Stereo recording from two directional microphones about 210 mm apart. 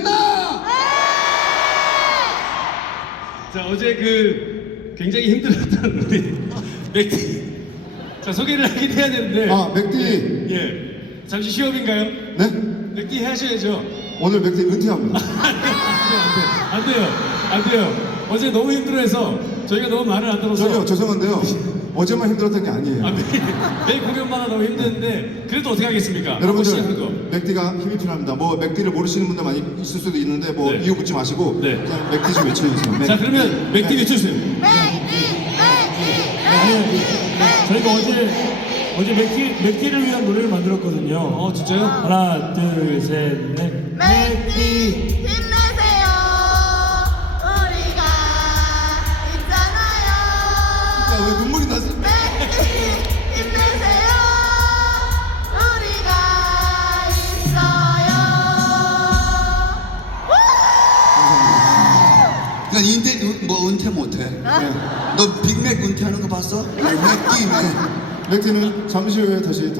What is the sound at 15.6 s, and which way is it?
Speech, 70° left (ahead or behind).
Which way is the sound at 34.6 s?
65° left (ahead or behind).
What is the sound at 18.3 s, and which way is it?
A man's voice, 25° right (ahead or behind).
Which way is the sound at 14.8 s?
25° right (ahead or behind).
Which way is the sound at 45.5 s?
65° left (ahead or behind).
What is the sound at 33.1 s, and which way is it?
A man's voice, 25° right (ahead or behind).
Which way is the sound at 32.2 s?
65° left (ahead or behind).